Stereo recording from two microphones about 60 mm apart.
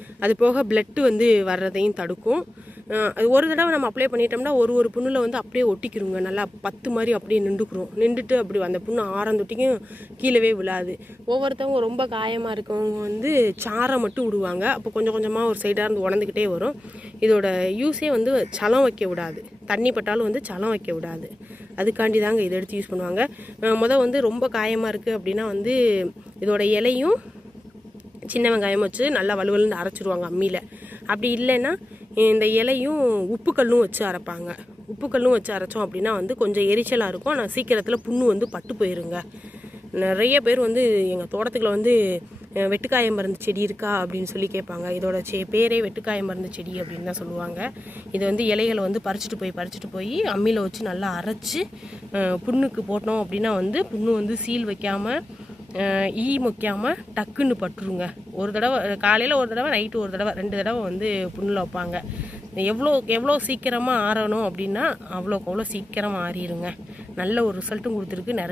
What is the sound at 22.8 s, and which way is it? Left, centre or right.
Speech, right.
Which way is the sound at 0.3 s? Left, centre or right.
Right.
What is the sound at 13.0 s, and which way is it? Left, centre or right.
Speech, right.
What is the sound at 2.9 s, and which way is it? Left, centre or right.
Speech, right.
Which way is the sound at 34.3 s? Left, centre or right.
Right.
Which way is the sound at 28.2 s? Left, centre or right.
Right.